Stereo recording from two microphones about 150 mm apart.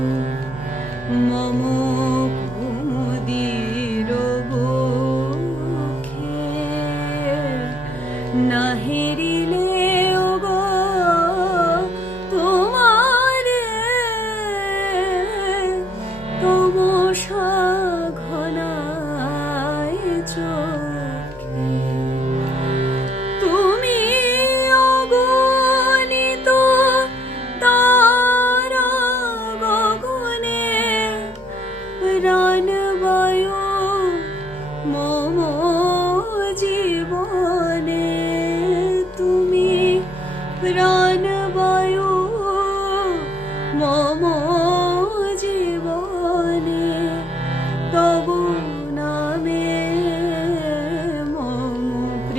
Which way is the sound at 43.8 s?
10° left (ahead or behind).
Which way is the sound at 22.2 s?
45° right (ahead or behind).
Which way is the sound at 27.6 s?
10° left (ahead or behind).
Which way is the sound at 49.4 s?
10° left (ahead or behind).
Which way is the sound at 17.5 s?
10° left (ahead or behind).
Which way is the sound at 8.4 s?
10° left (ahead or behind).